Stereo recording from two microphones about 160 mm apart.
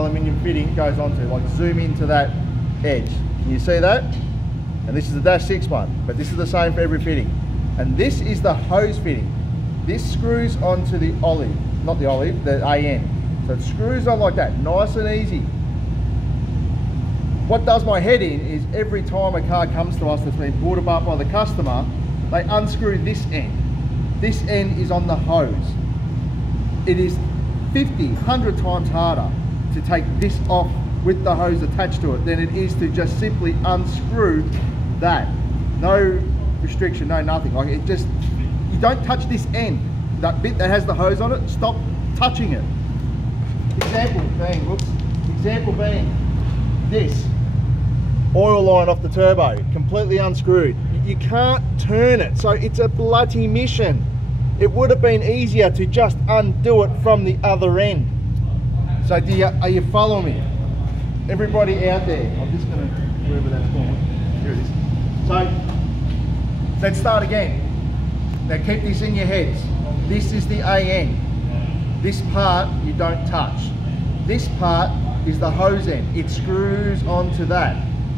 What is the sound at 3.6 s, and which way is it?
Speech, 20° left (ahead or behind).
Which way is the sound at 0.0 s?
15° left (ahead or behind).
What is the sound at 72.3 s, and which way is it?
Speech, 20° left (ahead or behind).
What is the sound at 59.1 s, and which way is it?
A man's voice, 40° right (ahead or behind).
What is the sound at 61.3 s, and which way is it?
Speech, 10° left (ahead or behind).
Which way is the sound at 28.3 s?
20° left (ahead or behind).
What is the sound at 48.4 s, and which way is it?
Speech, 50° right (ahead or behind).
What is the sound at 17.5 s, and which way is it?
Speech, 20° left (ahead or behind).